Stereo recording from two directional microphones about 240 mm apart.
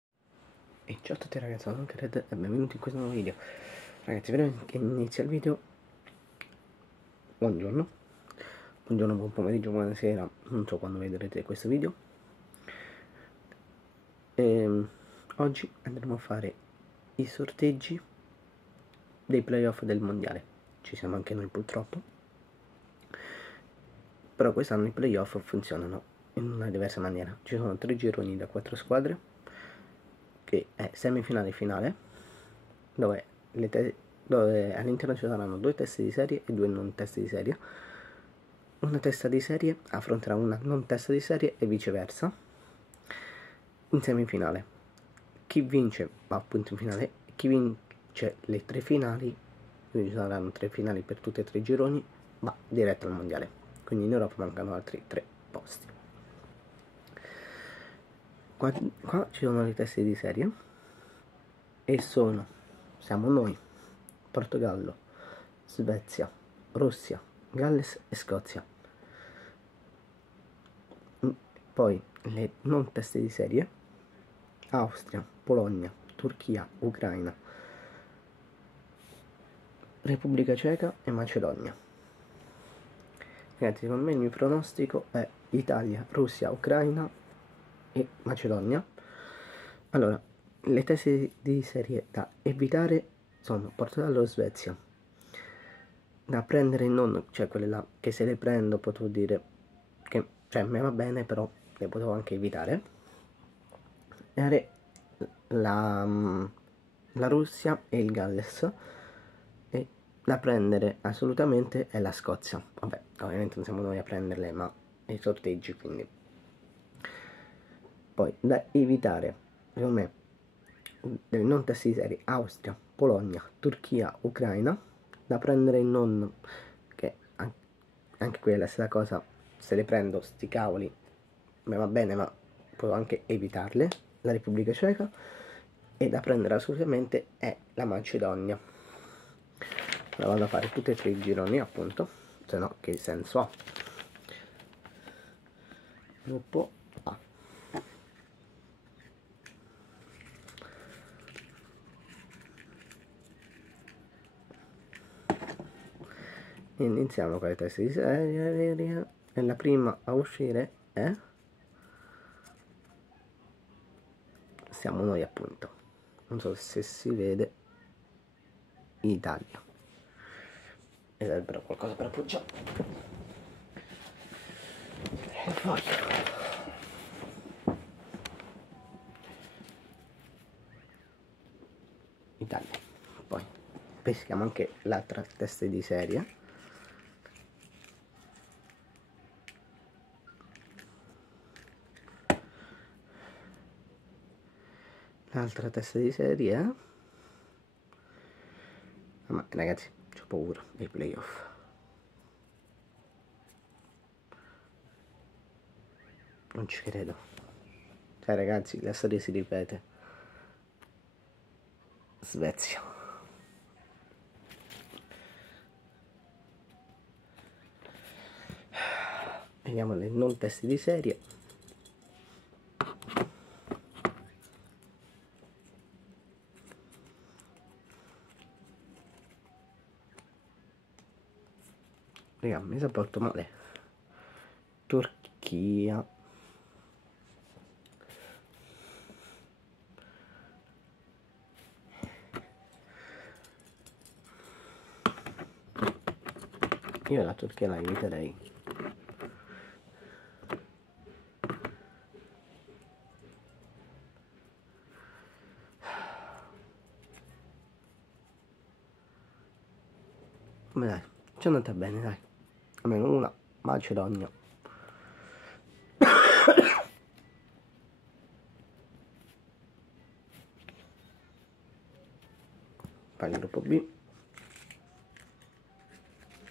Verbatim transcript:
E ciao a tutti ragazzi, sono Red e benvenuti in questo nuovo video. Ragazzi, prima che inizia il video, buongiorno, buongiorno, buon pomeriggio, buonasera, non so quando vedrete questo video. E oggi andremo a fare i sorteggi dei playoff del mondiale. Ci siamo anche noi purtroppo, però quest'anno i playoff funzionano in una diversa maniera. Ci sono tre gironi da quattro squadre, che è semifinale e finale, dove, dove all'interno ci saranno due teste di serie e due non teste di serie. Una testa di serie affronterà una non testa di serie e viceversa in semifinale. Chi vince va appunto in finale, chi vince le tre finali, quindi ci saranno tre finali per tutti e tre i gironi, va diretto al mondiale. Quindi in Europa mancano altri tre posti. Qua, qua ci sono le teste di serie e sono, siamo noi, Portogallo, Svezia, Russia, Galles e Scozia. Poi le non teste di serie: Austria, Polonia, Turchia, Ucraina, Repubblica Ceca e Macedonia. Ragazzi, secondo me il mio pronostico è Italia, Russia, Ucraina e Macedonia. Allora, le teste di serie da evitare sono Portogallo e Svezia. Da prendere non, cioè quelle là che se le prendo potevo dire che, cioè, me va bene, però le potevo anche evitare. E la, la Russia e il Galles. E da prendere assolutamente è la Scozia. Vabbè, ovviamente non siamo noi a prenderle, ma i sorteggi, quindi. Poi da evitare, secondo me, delle non teste di serie: Austria, Polonia, Turchia, Ucraina. Da prendere il non, che anche quella è la stessa cosa, se le prendo sti cavoli me va bene, ma puedo anche evitarle. La Repubblica Ceca. E da prendere assolutamente è la Macedonia. Ora vado a fare tutti e tre i gironi, appunto, se no che senso ha. Gruppo A. Iniziamo con le teste di serie e la prima a uscire è, siamo noi appunto, non so se si vede, Italia. E sarebbero qualcosa per appoggiare e poi Italia. Poi peschiamo anche l'altra testa di serie, l'altra testa di serie, eh? Ma ragazzi, c'ho paura dei playoff. Non ci credo. Cioè ragazzi, la storia si ripete. Svezia. Vediamo le non teste di serie. Raga, mi sa porto male. Turchia. Io la Turchia la eviterei. Ma dai, ci è andata bene, dai. Almeno una Macedonia. Poi il gruppo B.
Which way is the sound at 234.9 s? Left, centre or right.
Centre.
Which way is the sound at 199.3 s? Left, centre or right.
Centre.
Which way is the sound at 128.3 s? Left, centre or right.
Centre.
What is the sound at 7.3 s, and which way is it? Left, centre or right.
Speech, centre.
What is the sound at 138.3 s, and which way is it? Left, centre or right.
Speech, centre.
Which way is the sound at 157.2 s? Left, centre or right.
Centre.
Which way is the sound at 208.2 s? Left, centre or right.
Centre.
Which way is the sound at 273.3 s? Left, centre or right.
Centre.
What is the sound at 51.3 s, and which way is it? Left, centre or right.
Speech, centre.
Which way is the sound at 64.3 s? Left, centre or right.
Centre.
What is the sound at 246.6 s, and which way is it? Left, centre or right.
Typing, centre.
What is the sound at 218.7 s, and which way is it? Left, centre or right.
Gasp, centre.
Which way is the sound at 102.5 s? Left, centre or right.
Centre.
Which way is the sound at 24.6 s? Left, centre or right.
Centre.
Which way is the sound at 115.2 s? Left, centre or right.
Centre.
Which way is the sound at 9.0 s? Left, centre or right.
Centre.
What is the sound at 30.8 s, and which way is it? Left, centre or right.
Speech, centre.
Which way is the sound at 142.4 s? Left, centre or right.
Centre.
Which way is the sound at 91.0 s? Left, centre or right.
Centre.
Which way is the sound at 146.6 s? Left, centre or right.
Left.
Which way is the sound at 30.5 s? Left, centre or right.
Centre.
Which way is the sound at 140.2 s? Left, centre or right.
Centre.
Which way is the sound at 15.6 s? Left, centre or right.
Centre.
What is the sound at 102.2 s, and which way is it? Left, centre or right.
Speech, centre.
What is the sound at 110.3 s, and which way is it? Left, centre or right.
Speech, centre.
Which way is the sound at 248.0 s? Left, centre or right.
Centre.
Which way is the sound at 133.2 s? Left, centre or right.
Centre.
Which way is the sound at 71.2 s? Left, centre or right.
Centre.